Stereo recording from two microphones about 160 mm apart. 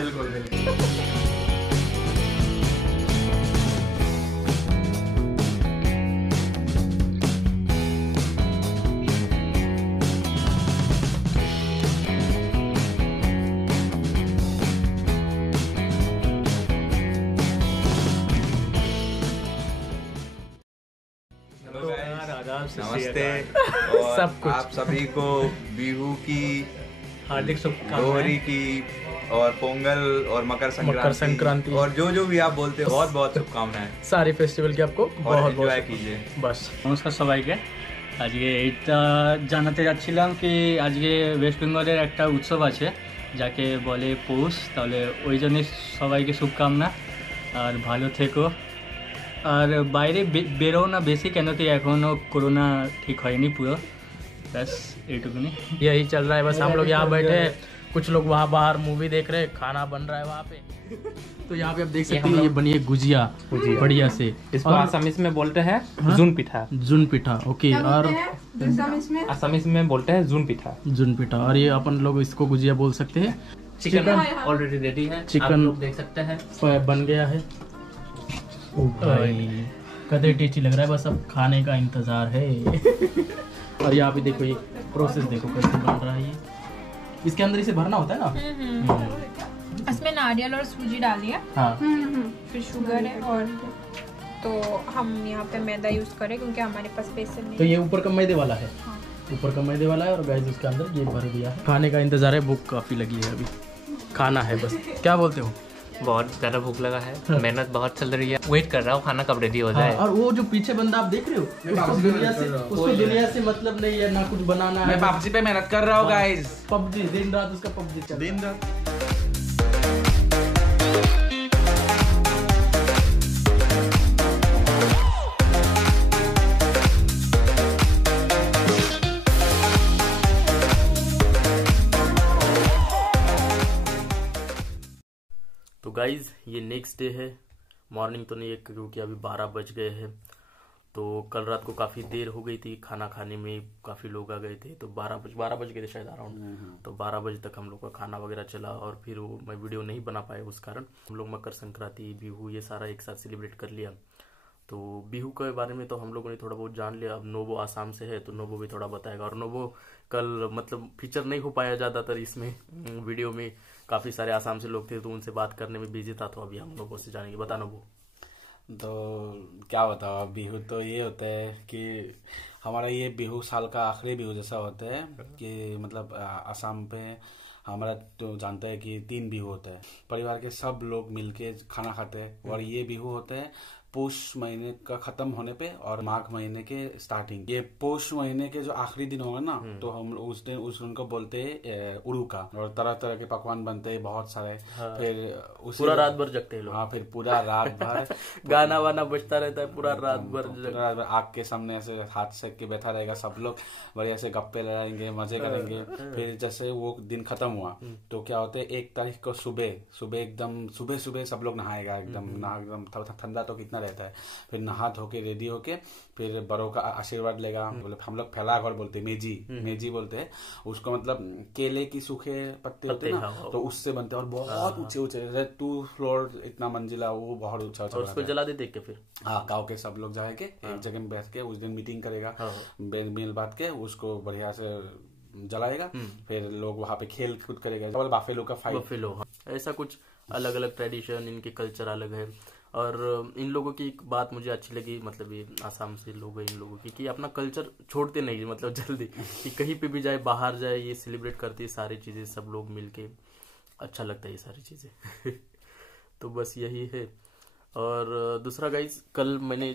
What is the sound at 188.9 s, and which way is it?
Speech, 25° left (ahead or behind).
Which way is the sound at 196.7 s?
25° left (ahead or behind).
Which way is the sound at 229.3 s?
25° left (ahead or behind).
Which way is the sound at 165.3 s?
15° right (ahead or behind).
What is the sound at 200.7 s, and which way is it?
Speech, 30° left (ahead or behind).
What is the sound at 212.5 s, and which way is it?
Speech, 30° left (ahead or behind).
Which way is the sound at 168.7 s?
25° left (ahead or behind).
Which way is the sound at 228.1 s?
10° right (ahead or behind).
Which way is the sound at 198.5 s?
10° right (ahead or behind).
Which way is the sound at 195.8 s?
10° right (ahead or behind).